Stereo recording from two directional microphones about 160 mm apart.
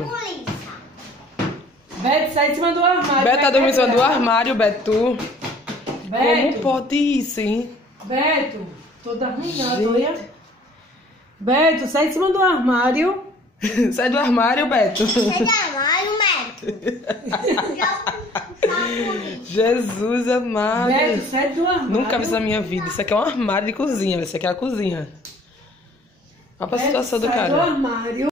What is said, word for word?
Beto, sai de cima do armário. Beto tá dormindo em cima do armário, Beto. Beto. Como pode isso, hein? Beto, toda arranhada, olha. Beto, sai de cima do armário. Sai do armário, Beto. Sai do armário, Beto. Jesus amado. Beto, sai do armário. Nunca vi isso na minha vida. Isso aqui é um armário de cozinha. Isso aqui é a cozinha. Olha pra situação do cara. Sai do armário.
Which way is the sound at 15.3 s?
25° left (ahead or behind).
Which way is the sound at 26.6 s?
10° left (ahead or behind).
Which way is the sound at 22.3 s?
10° left (ahead or behind).